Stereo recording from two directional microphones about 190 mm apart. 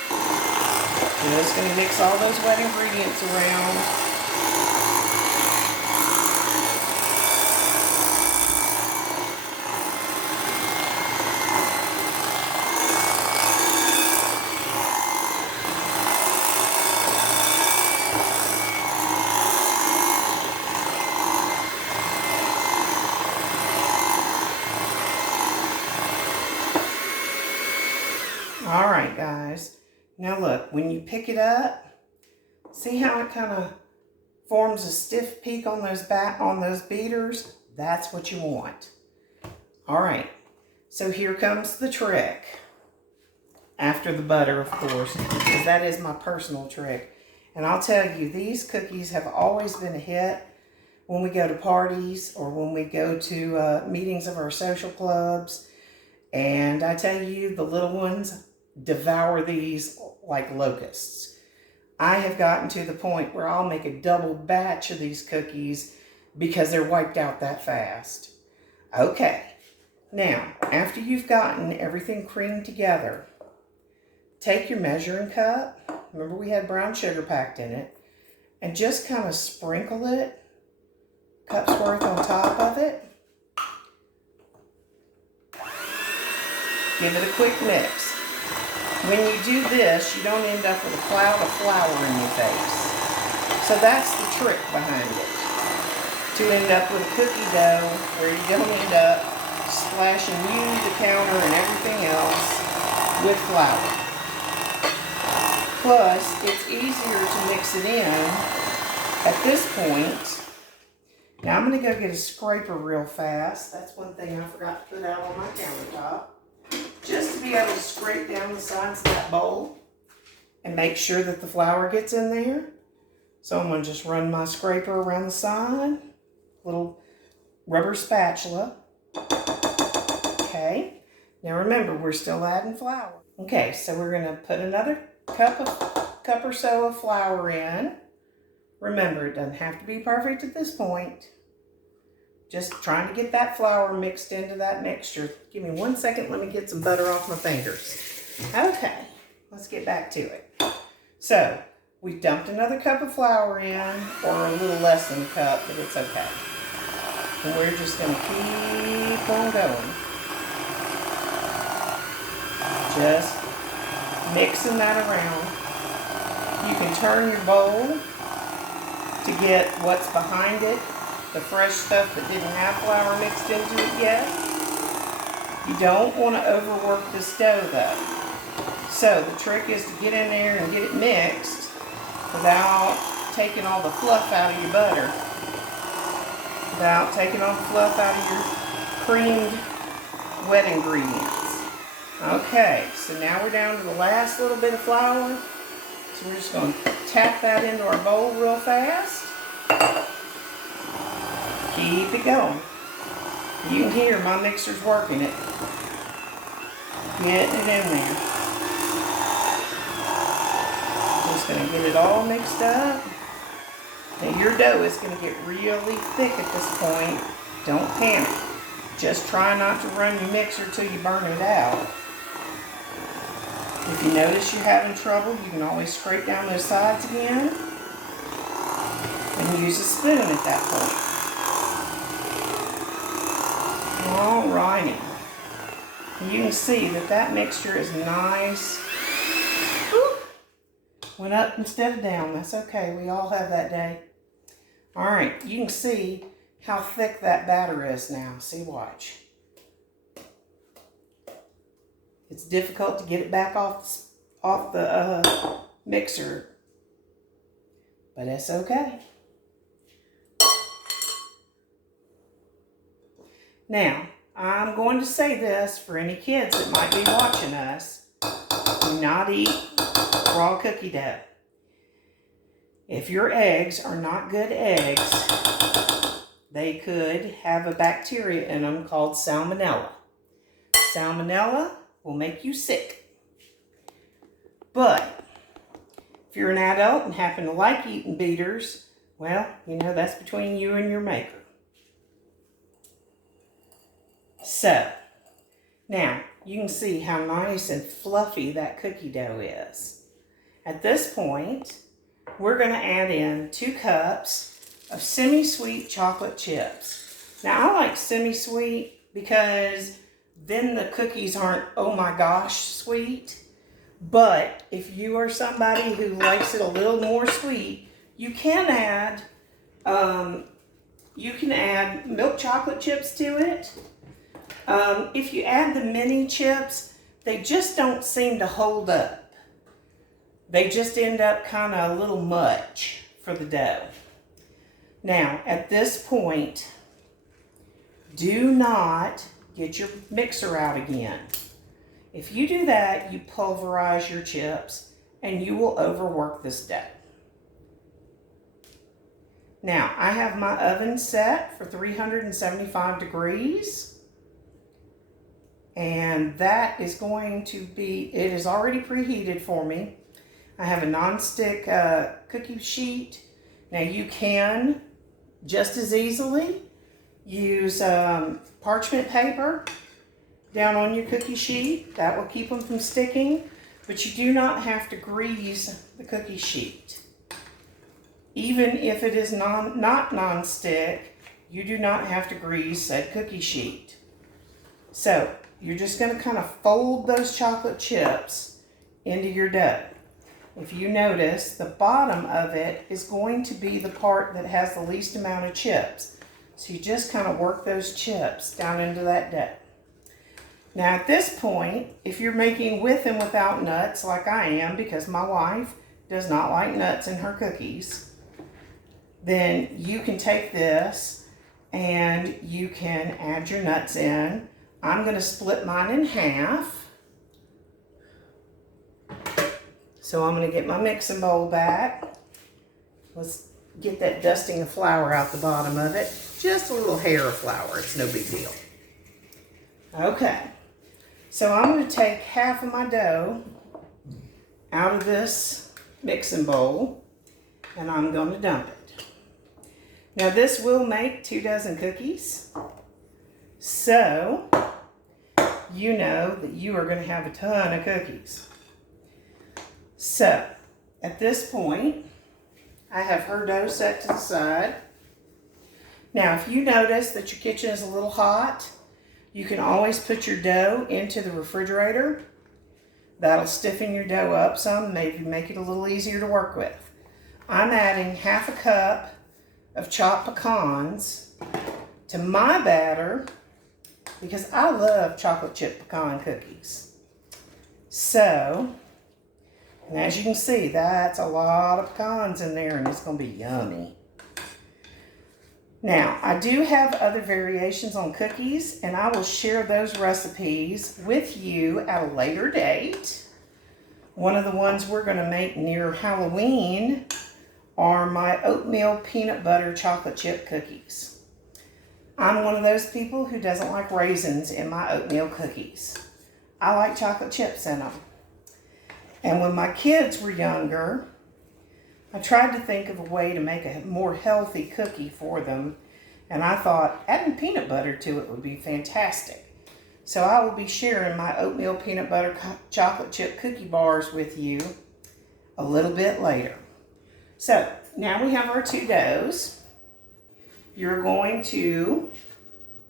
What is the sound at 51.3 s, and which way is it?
Speech, 30° right (ahead or behind).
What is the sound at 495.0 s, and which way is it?
A woman's voice, 25° right (ahead or behind).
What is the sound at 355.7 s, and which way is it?
A woman's voice, 25° right (ahead or behind).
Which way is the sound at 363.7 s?
25° right (ahead or behind).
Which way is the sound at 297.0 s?
25° right (ahead or behind).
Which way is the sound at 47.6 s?
30° right (ahead or behind).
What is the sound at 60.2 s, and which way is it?
Speech, 30° right (ahead or behind).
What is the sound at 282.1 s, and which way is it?
Speech, 30° right (ahead or behind).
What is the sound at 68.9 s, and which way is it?
Speech, 30° right (ahead or behind).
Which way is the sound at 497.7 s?
20° right (ahead or behind).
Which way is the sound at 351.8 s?
25° right (ahead or behind).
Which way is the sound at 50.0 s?
30° right (ahead or behind).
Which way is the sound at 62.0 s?
30° right (ahead or behind).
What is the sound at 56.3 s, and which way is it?
Speech, 30° right (ahead or behind).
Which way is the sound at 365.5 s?
25° right (ahead or behind).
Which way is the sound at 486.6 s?
20° right (ahead or behind).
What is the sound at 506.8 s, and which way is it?
A woman's voice, 20° right (ahead or behind).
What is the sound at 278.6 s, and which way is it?
Speech, 30° right (ahead or behind).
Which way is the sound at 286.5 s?
25° right (ahead or behind).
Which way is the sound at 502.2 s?
25° right (ahead or behind).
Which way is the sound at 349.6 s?
25° right (ahead or behind).